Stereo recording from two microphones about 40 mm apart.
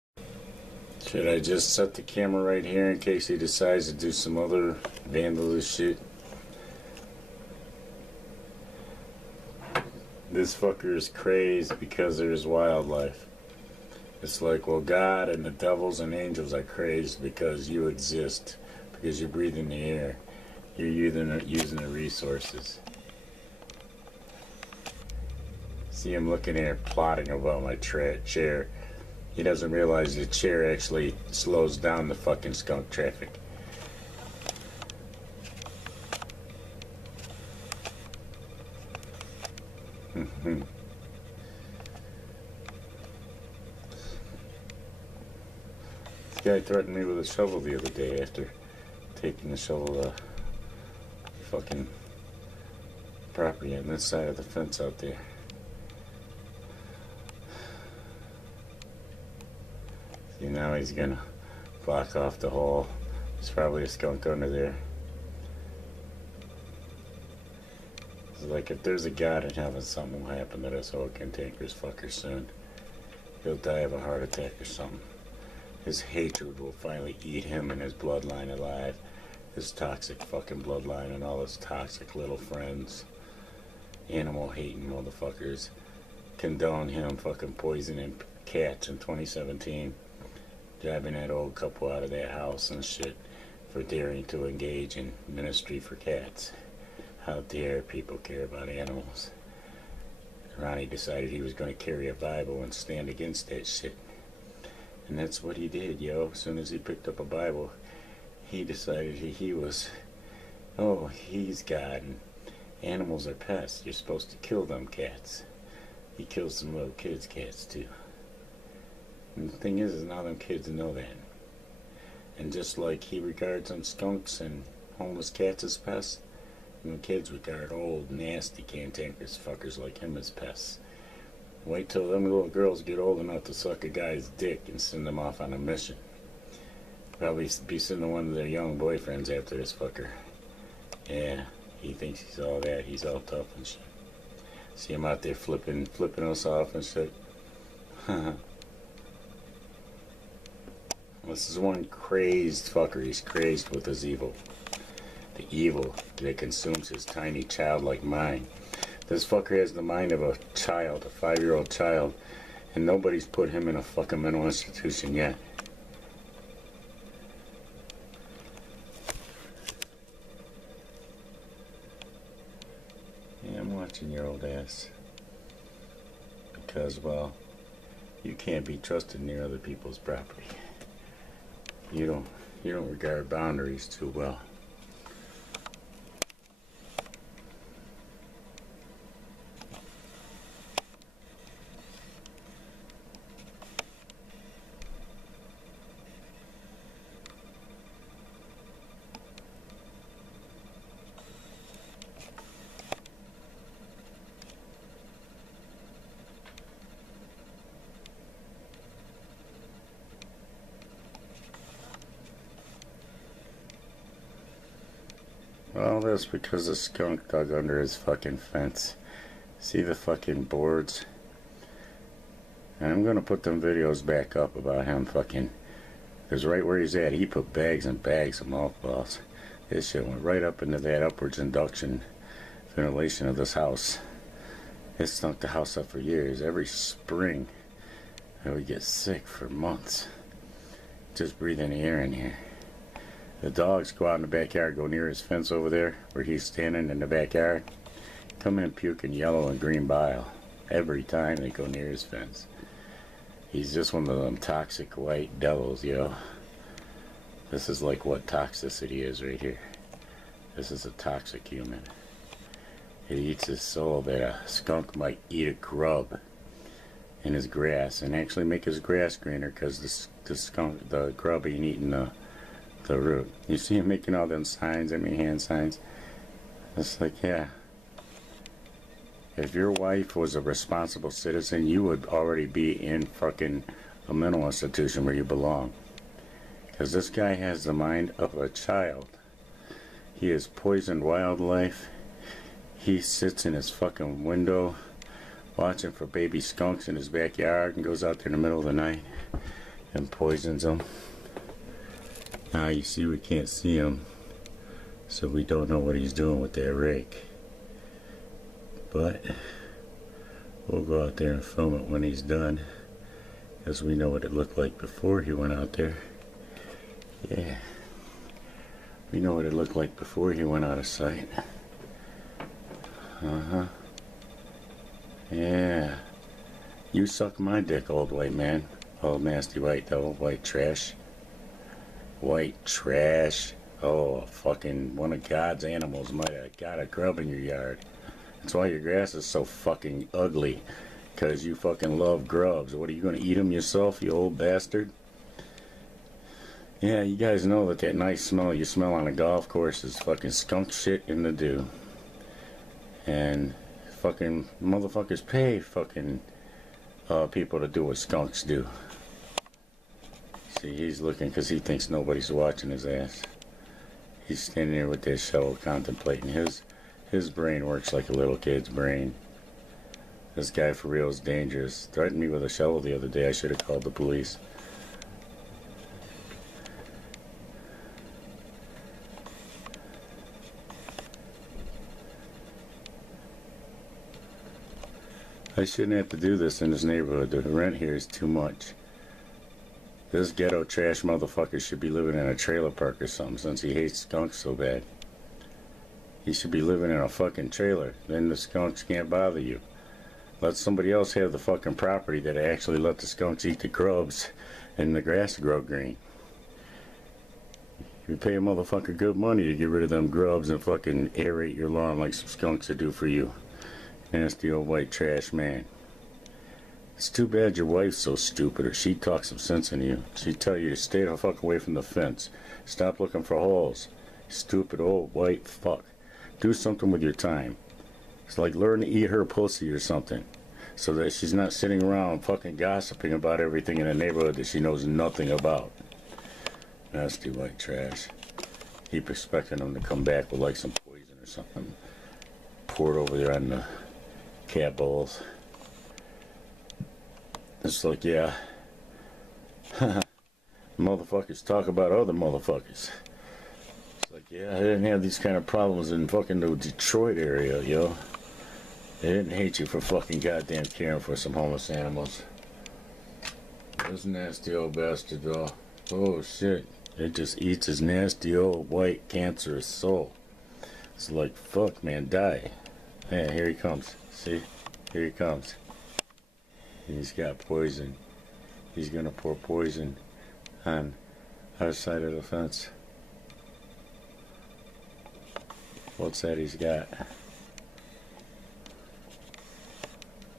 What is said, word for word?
Should I just set the camera right here in case he decides to do some other vandalous shit? This fucker is crazed because there's wildlife. It's like, well, God and the devils and angels are crazed because you exist, because you're breathing the air. You're using, using the resources. See him looking here, plotting about my tra chair. He doesn't realize the chair actually slows down the fucking skunk traffic. This guy threatened me with a shovel the other day after taking the shovel to fucking property on this side of the fence out there. See, now he's gonna block off the hole. There's probably a skunk under there. It's like, if there's a God in heaven, something will happen to this old cantankerous fucker soon. He'll die of a heart attack or something. His hatred will finally eat him and his bloodline alive. His toxic fucking bloodline and all his toxic little friends. Animal hating motherfuckers condone him fucking poisoning cats in twenty seventeen. Driving that old couple out of that house and shit for daring to engage in ministry for cats. How dare people care about animals. Ronnie decided he was going to carry a Bible and stand against that shit. And that's what he did, yo. As soon as he picked up a Bible, he decided he, he was, oh, he's God, and animals are pests. You're supposed to kill them cats. He kills some little kids' cats, too. And the thing is, is now them kids know that. And just like he regards them skunks and homeless cats as pests, and the kids regard old, nasty, cantankerous fuckers like him as pests. Wait till them little girls get old enough to suck a guy's dick and send them off on a mission. Probably be sending one of their young boyfriends after this fucker. Yeah, he thinks he's all that. He's all tough and shit. See him out there flipping, flipping us off and shit. This is one crazed fucker. He's crazed with his evil. The evil that consumes his tiny childlike mind. This fucker has the mind of a child, a five-year-old child, and nobody's put him in a fucking mental institution yet. Yeah, I'm watching your old ass. Because, well, you can't be trusted near other people's property. You don't, you don't regard boundaries too well. All this because the skunk dug under his fucking fence. See the fucking boards? And I'm gonna put them videos back up about him fucking, because right where he's at, he put bags and bags of mothballs. This shit went right up into that upwards induction ventilation of this house. It stunk the house up for years. Every spring I would get sick for months just breathing the air in here. The dogs go out in the backyard, go near his fence over there where he's standing in the backyard, come in puking yellow and green bile every time they go near his fence. He's just one of them toxic white devils, yo. This is like what toxicity is right here. This is a toxic human. It eats his soul that a skunk might eat a grub in his grass and actually make his grass greener, because the, the skunk, the grub ain't eating the, the root. You see him making all them signs, I mean hand signs. It's like, yeah. If your wife was a responsible citizen, you would already be in fucking a mental institution where you belong. Because this guy has the mind of a child. He has poisoned wildlife. He sits in his fucking window watching for baby skunks in his backyard and goes out there in the middle of the night and poisons them. Now you see we can't see him, so we don't know what he's doing with that rake. But we'll go out there and film it when he's done, as we know what it looked like before he went out there. Yeah, we know what it looked like before he went out of sight. Uh-huh. Yeah. You suck my dick, old white man. Old nasty white devil, white trash. White trash. Oh, fucking one of God's animals might have got a grub in your yard. That's why your grass is so fucking ugly. Because you fucking love grubs. What, are you going to eat them yourself, you old bastard? Yeah, you guys know that that nice smell you smell on a golf course is fucking skunk shit in the dew. And fucking motherfuckers pay fucking uh, people to do what skunks do. See, he's looking because he thinks nobody's watching his ass. He's standing there with that shovel contemplating. His his brain works like a little kid's brain. This guy for real is dangerous. Threatened me with a shovel the other day. I should have called the police. I shouldn't have to do this in this neighborhood. The rent here is too much. This ghetto trash motherfucker should be living in a trailer park or something, since he hates skunks so bad. He should be living in a fucking trailer. Then the skunks can't bother you. Let somebody else have the fucking property that actually let the skunks eat the grubs and the grass grow green. You pay a motherfucker good money to get rid of them grubs and fucking aerate your lawn like some skunks would do for you. Nasty old white trash man. It's too bad your wife's so stupid, or she'd talk some sense into you. She'd tell you to stay the fuck away from the fence. Stop looking for holes. Stupid old white fuck. Do something with your time. It's like learn to eat her pussy or something, so that she's not sitting around fucking gossiping about everything in the neighborhood that she knows nothing about. Nasty white trash. Keep expecting them to come back with like some poison or something. Pour it over there on the cat bowls. It's like, yeah. Motherfuckers talk about other motherfuckers. It's like, yeah, I didn't have these kind of problems in fucking the Detroit area, yo. They didn't hate you for fucking goddamn caring for some homeless animals. This nasty old bastard, though. Oh, shit. It just eats his nasty old white cancerous soul. It's like, fuck, man, die. Yeah, here he comes. See? Here he comes. He's got poison. He's gonna pour poison on our side of the fence. What's that he's got?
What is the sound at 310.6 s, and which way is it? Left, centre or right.
Speech, centre.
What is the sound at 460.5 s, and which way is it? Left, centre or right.
Speech, left.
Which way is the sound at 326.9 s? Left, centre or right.
Centre.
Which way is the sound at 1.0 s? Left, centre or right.
Centre.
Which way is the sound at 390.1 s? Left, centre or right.
Centre.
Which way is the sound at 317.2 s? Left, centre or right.
Centre.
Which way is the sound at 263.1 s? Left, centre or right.
Centre.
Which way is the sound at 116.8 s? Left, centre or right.
Centre.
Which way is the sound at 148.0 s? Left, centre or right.
Centre.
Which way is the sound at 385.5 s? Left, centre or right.
Centre.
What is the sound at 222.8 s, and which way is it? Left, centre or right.
Speech, centre.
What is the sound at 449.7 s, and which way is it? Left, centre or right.
Speech, centre.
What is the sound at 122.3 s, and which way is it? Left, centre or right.
Speech, centre.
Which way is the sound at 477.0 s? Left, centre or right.
Centre.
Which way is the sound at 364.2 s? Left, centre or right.
Centre.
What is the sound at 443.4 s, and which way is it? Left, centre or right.
Speech, centre.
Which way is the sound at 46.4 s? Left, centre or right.
Centre.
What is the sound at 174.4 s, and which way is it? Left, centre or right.
Speech, centre.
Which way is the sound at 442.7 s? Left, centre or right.
Centre.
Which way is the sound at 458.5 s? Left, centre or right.
Centre.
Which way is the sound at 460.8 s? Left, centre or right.
Centre.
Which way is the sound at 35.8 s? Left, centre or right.
Centre.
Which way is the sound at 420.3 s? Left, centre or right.
Centre.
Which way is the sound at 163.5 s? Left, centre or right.
Centre.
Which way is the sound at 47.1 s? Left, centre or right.
Centre.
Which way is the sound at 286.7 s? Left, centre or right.
Centre.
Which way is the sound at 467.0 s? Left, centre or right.
Centre.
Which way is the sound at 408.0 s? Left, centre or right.
Centre.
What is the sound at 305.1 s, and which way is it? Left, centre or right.
Speech, centre.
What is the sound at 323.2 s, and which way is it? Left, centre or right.
Speech, centre.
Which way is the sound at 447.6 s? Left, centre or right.
Centre.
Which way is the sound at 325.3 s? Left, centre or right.
Centre.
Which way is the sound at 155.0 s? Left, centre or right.
Centre.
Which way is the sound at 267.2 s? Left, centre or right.
Centre.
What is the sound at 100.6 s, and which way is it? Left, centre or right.
Speech, centre.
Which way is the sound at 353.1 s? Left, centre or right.
Centre.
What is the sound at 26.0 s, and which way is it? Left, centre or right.
Speech, centre.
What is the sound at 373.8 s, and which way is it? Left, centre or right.
Speech, centre.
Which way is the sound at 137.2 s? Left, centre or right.
Centre.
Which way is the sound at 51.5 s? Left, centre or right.
Centre.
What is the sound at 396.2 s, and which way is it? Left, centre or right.
Speech, centre.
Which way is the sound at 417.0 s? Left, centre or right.
Centre.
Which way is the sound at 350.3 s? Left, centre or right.
Centre.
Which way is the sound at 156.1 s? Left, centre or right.
Centre.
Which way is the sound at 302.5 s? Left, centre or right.
Centre.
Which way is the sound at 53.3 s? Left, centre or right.
Centre.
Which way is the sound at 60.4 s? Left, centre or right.
Centre.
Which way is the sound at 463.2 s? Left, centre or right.
Left.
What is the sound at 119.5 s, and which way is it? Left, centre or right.
Speech, centre.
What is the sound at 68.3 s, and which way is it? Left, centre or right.
Speech, centre.